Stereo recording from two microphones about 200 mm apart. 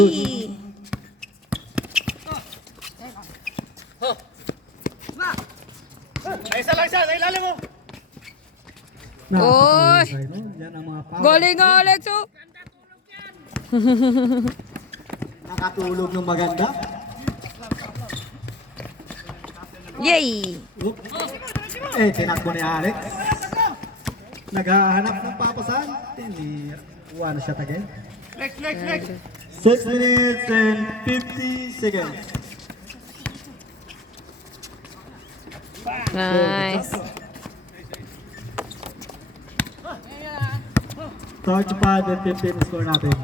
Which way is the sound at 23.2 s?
45° right (ahead or behind).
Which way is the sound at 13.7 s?
25° left (ahead or behind).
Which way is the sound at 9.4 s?
45° left (ahead or behind).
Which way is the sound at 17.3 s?
10° left (ahead or behind).